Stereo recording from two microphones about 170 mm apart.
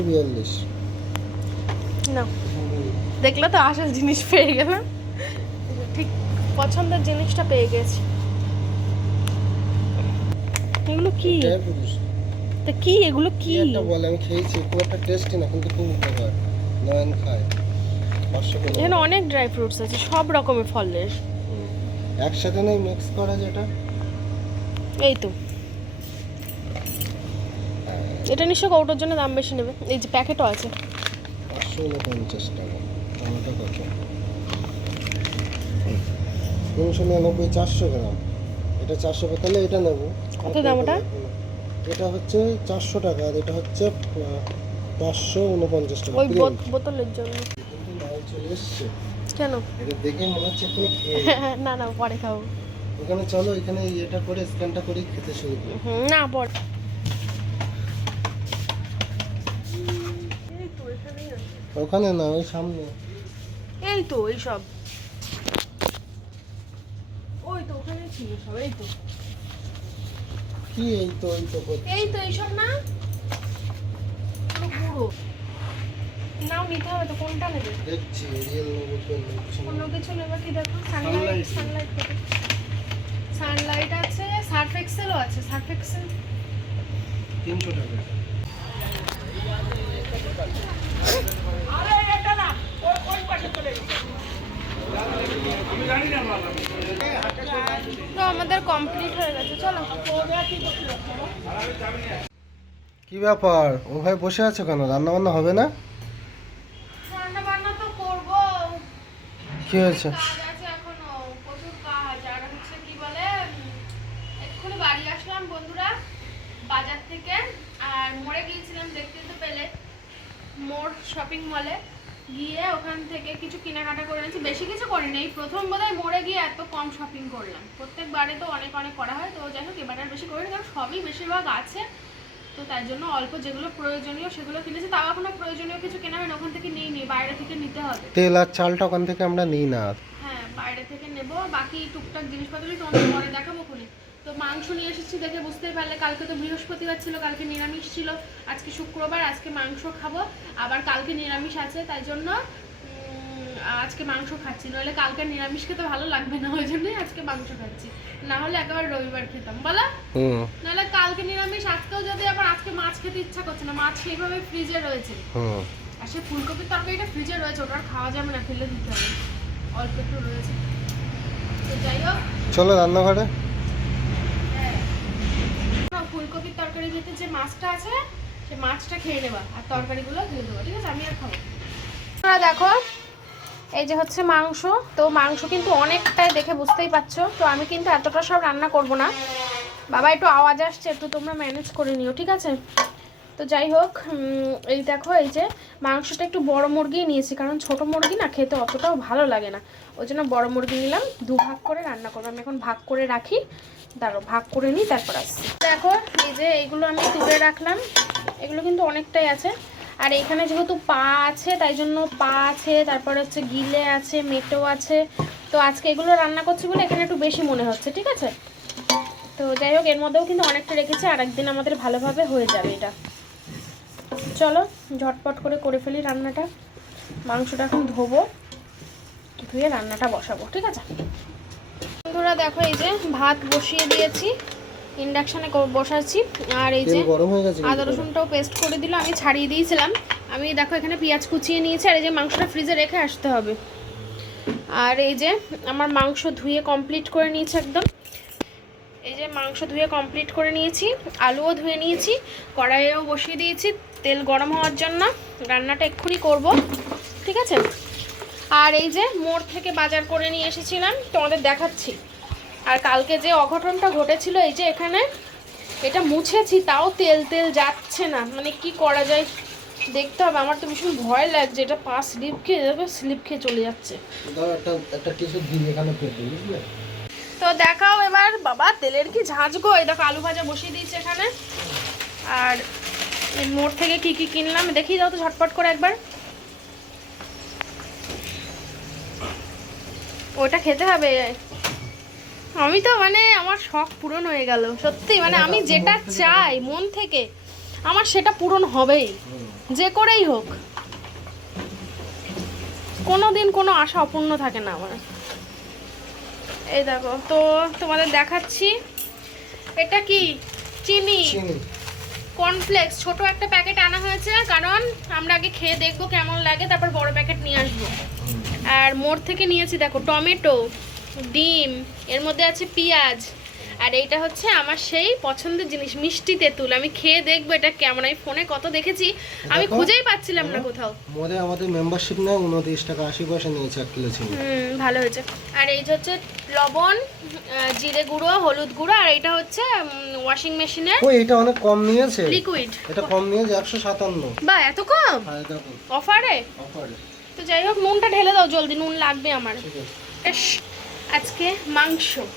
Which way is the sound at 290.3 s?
5° right (ahead or behind).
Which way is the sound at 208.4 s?
15° left (ahead or behind).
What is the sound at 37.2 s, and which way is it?
Speech, 10° right (ahead or behind).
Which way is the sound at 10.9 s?
35° right (ahead or behind).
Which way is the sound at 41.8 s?
15° right (ahead or behind).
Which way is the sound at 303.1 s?
20° right (ahead or behind).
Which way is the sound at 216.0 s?
15° left (ahead or behind).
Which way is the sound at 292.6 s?
10° right (ahead or behind).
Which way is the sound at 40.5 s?
50° right (ahead or behind).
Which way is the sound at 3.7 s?
40° right (ahead or behind).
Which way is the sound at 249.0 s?
Centre (ahead or behind).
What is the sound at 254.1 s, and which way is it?
Speech, 10° right (ahead or behind).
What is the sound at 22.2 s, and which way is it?
Speech, 90° right.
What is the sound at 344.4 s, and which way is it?
A woman's voice, 20° right (ahead or behind).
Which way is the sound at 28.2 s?
30° right (ahead or behind).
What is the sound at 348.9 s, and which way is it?
A woman's voice, 25° right (ahead or behind).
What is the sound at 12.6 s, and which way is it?
Speech, 35° right (ahead or behind).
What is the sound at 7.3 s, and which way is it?
Speech, 30° right (ahead or behind).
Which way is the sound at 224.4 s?
20° left (ahead or behind).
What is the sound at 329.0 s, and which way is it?
Speech, centre (ahead or behind).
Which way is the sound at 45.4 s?
15° right (ahead or behind).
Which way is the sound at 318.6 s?
10° right (ahead or behind).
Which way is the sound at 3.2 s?
20° right (ahead or behind).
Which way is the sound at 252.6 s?
10° left (ahead or behind).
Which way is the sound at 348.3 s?
40° right (ahead or behind).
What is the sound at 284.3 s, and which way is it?
Speech, 5° right (ahead or behind).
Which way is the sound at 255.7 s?
5° left (ahead or behind).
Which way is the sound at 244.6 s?
20° right (ahead or behind).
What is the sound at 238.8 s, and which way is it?
Speech, 5° right (ahead or behind).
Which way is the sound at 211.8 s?
15° left (ahead or behind).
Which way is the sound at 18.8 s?
30° right (ahead or behind).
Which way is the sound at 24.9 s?
35° right (ahead or behind).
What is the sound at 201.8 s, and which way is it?
Speech, 5° left (ahead or behind).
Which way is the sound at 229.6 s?
15° left (ahead or behind).